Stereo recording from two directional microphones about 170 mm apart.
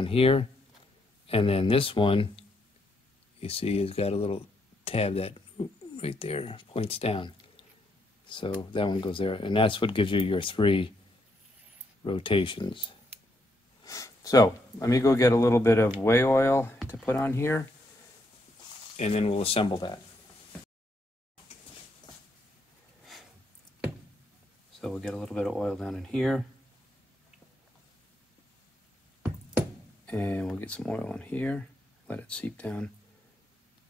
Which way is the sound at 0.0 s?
35° left (ahead or behind).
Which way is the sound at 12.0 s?
30° left (ahead or behind).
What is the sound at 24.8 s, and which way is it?
Speech, 5° left (ahead or behind).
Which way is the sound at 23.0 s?
Centre (ahead or behind).